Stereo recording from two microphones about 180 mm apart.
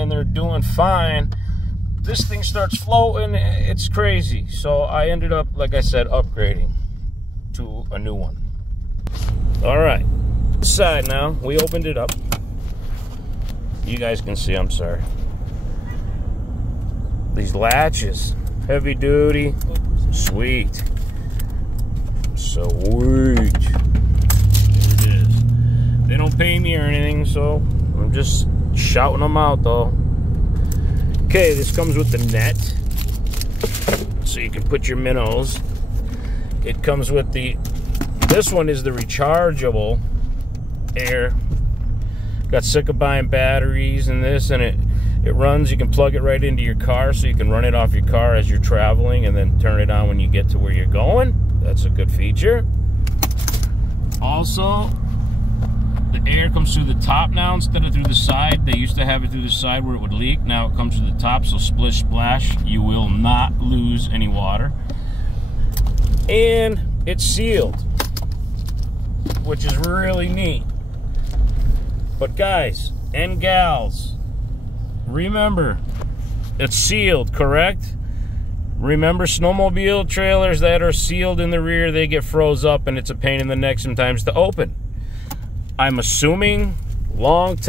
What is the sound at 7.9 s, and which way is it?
Speech, 10° right (ahead or behind).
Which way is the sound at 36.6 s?
5° left (ahead or behind).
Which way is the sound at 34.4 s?
Centre (ahead or behind).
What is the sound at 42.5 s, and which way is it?
Speech, centre (ahead or behind).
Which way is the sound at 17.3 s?
10° right (ahead or behind).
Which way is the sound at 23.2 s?
20° right (ahead or behind).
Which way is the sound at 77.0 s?
5° right (ahead or behind).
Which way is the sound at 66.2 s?
5° left (ahead or behind).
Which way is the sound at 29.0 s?
15° right (ahead or behind).